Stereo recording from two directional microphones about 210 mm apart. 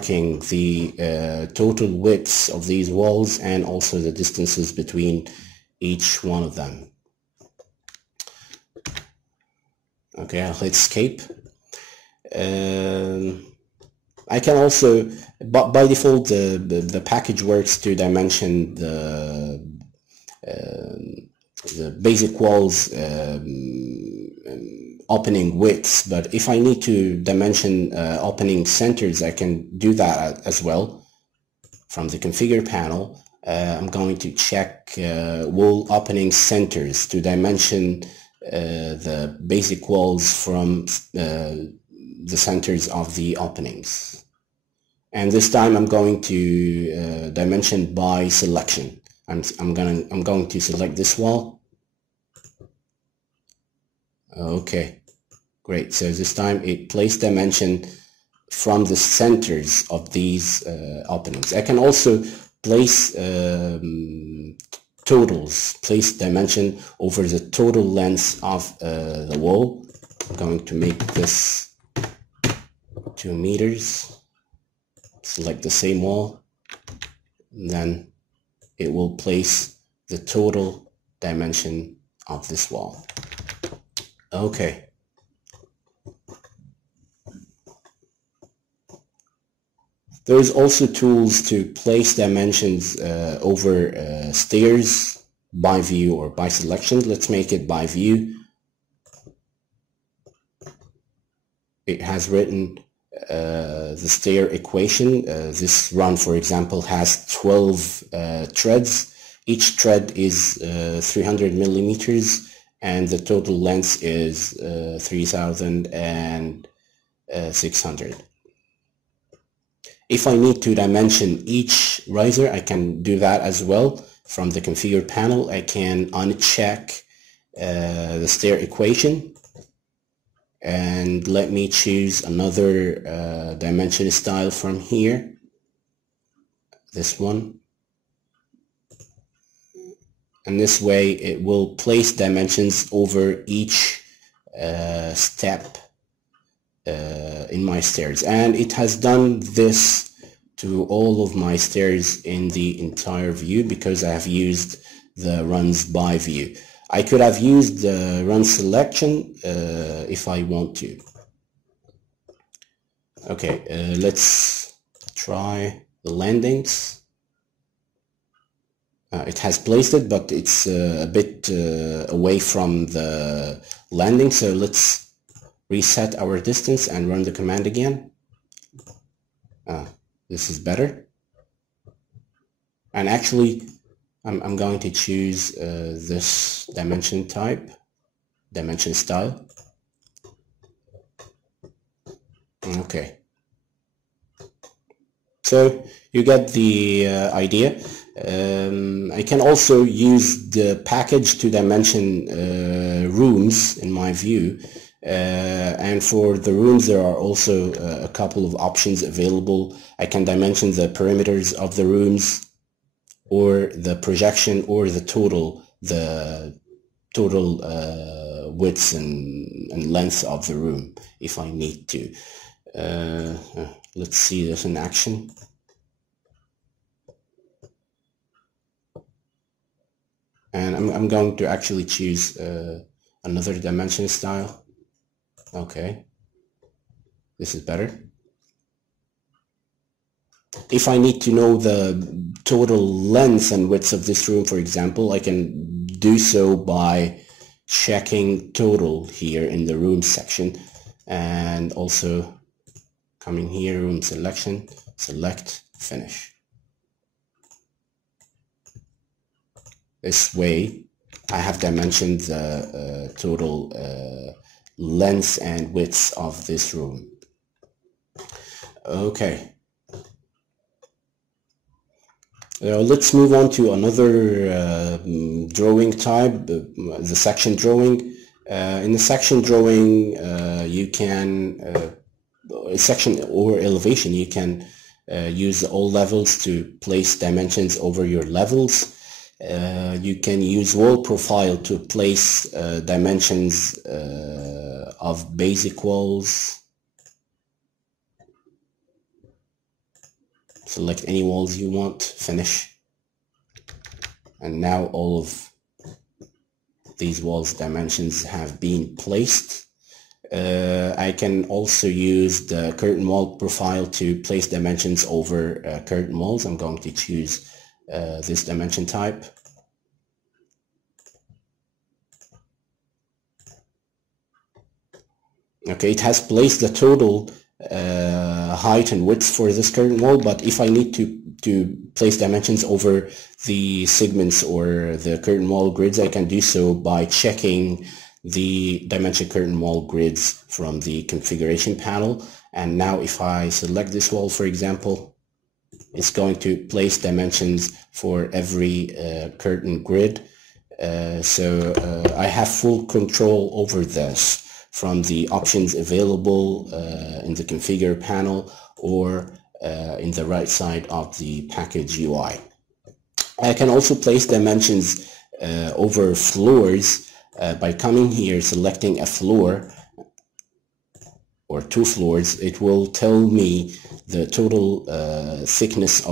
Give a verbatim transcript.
the uh, total widths of these walls and also the distances between each one of them. Okay, I'll hit escape. Um, I can also, but by default, the, the the package works to dimension the uh, the basic walls um, opening widths. But if I need to dimension uh, opening centers, I can do that as well from the configure panel. Uh, I'm going to check uh, wall opening centers to dimension uh, the basic walls from uh, the centers of the openings. And this time I'm going to uh, dimension by selection. I'm I'm going I'm going to select this wall. Okay, great. So this time it placed dimension from the centers of these uh, openings. I can also place um, totals, place dimension over the total length of uh, the wall. I'm going to make this two meters. Select the same wall, and then it will place the total dimension of this wall. Okay. There's also tools to place dimensions uh, over uh, stairs by view or by selection. Let's make it by view. It has written uh, the stair equation. Uh, this run, for example, has twelve uh, treads. Each tread is uh, three hundred millimeters, and the total length is uh, three thousand six hundred. If I need to dimension each riser, I can do that as well. From the configure panel, I can uncheck uh, the stair equation and let me choose another uh, dimension style from here. This one. And this way it will place dimensions over each uh, step uh, in my stairs, and it has done this to all of my stairs in the entire view because I have used the runs by view. I could have used the run selection uh, if I want to. Okay, uh, let's try the landings. Uh, it has placed it, but it's uh, a bit uh, away from the landing, so let's reset our distance and run the command again. Uh, this is better. And actually, I'm, I'm going to choose uh, this dimension type, dimension style. Okay. So you get the uh, idea. Um, I can also use the package to dimension uh, rooms in my view, uh, and for the rooms there are also uh, a couple of options available. I can dimension the perimeters of the rooms, or the projection, or the total the total uh, widths and, and length of the room if I need to. Uh, let's see this in action. And I'm, I'm going to actually choose uh, another dimension style. Okay, this is better. If I need to know the total length and width of this room, for example, I can do so by checking total here in the room section, and also coming here, room selection, select, finish. This way I have dimensioned the uh, total uh, length and width of this room. Okay. Uh, let's move on to another uh, drawing type, uh, the section drawing. Uh, in the section drawing, uh, you can, uh, section or elevation, you can uh, use all levels to place dimensions over your levels. Uh, you can use wall profile to place uh, dimensions uh, of basic walls. Select any walls you want, finish. And now all of these walls dimensions have been placed. Uh, I can also use the curtain wall profile to place dimensions over uh, curtain walls. I'm going to choose Uh, this dimension type. Okay, it has placed the total uh, height and width for this curtain wall, but if I need to to place dimensions over the segments or the curtain wall grids, I can do so by checking the dimension curtain wall grids from the configuration panel. And now if I select this wall, for example, it's going to place dimensions for every uh, curtain grid. Uh, so uh, I have full control over this from the options available uh, in the configure panel or uh, in the right side of the package U I. I can also place dimensions uh, over floors uh, by coming here, selecting a floor or two floors. It will tell me the total uh, thickness of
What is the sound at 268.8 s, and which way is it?
Speech, 10° right (ahead or behind).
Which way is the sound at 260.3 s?
10° right (ahead or behind).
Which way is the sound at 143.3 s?
10° right (ahead or behind).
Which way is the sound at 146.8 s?
10° right (ahead or behind).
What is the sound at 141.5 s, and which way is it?
Speech, 10° right (ahead or behind).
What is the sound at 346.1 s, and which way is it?
Speech, 15° right (ahead or behind).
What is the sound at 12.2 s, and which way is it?
Speech, 10° right (ahead or behind).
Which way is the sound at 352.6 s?
10° right (ahead or behind).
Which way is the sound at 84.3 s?
10° right (ahead or behind).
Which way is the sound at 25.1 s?
10° right (ahead or behind).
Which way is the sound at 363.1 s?
10° right (ahead or behind).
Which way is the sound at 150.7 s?
15° right (ahead or behind).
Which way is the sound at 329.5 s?
10° right (ahead or behind).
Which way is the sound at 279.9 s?
20° right (ahead or behind).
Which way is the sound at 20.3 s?
10° right (ahead or behind).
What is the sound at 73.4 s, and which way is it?
Speech, 15° right (ahead or behind).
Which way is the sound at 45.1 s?
10° right (ahead or behind).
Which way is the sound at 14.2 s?
10° right (ahead or behind).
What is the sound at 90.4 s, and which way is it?
Speech, 10° right (ahead or behind).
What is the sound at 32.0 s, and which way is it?
Speech, 10° right (ahead or behind).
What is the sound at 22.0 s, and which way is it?
Speech, 10° right (ahead or behind).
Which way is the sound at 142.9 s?
25° right (ahead or behind).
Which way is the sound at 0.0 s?
10° right (ahead or behind).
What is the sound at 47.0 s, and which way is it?
Speech, 10° right (ahead or behind).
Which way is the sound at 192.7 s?
10° right (ahead or behind).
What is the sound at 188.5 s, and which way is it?
Speech, 10° right (ahead or behind).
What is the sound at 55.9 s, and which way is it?
Speech, 5° right (ahead or behind).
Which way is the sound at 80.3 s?
10° right (ahead or behind).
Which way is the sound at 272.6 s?
10° right (ahead or behind).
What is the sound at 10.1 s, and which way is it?
Speech, 15° right (ahead or behind).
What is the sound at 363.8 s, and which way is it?
Speech, 10° right (ahead or behind).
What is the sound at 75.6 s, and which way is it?
Speech, 15° right (ahead or behind).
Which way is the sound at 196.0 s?
10° right (ahead or behind).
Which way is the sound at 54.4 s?
10° right (ahead or behind).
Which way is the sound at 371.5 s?
10° right (ahead or behind).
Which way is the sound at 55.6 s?
10° right (ahead or behind).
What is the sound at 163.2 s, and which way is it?
Speech, 10° right (ahead or behind).